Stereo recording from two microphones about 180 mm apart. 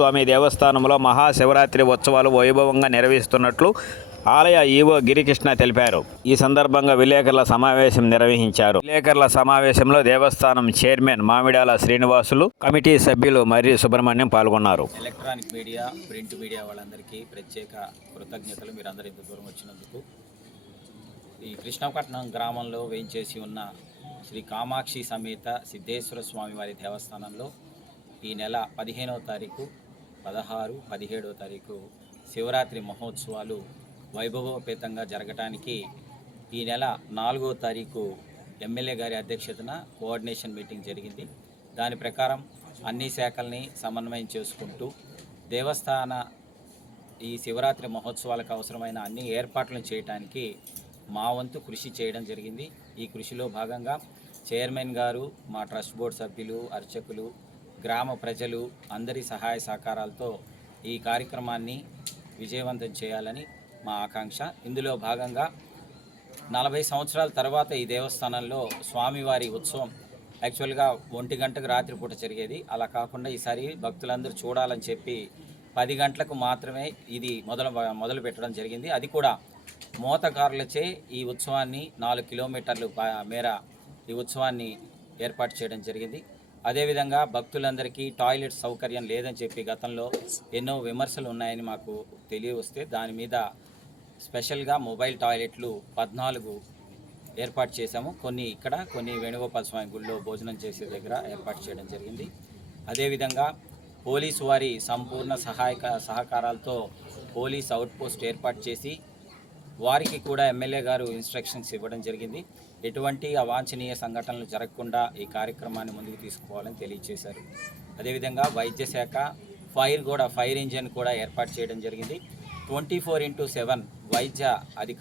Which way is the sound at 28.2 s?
Centre (ahead or behind).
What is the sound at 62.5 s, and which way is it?
Speech, 5° right (ahead or behind).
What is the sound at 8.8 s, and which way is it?
Speech, 50° left (ahead or behind).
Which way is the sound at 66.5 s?
Centre (ahead or behind).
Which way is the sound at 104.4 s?
Centre (ahead or behind).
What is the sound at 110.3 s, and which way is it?
Speech, centre (ahead or behind).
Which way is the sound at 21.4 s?
Centre (ahead or behind).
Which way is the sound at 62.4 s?
Centre (ahead or behind).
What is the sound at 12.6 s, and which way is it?
Speech, 55° left (ahead or behind).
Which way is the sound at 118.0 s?
Centre (ahead or behind).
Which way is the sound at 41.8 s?
Centre (ahead or behind).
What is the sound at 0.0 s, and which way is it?
Speech, 25° left (ahead or behind).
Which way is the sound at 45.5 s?
Centre (ahead or behind).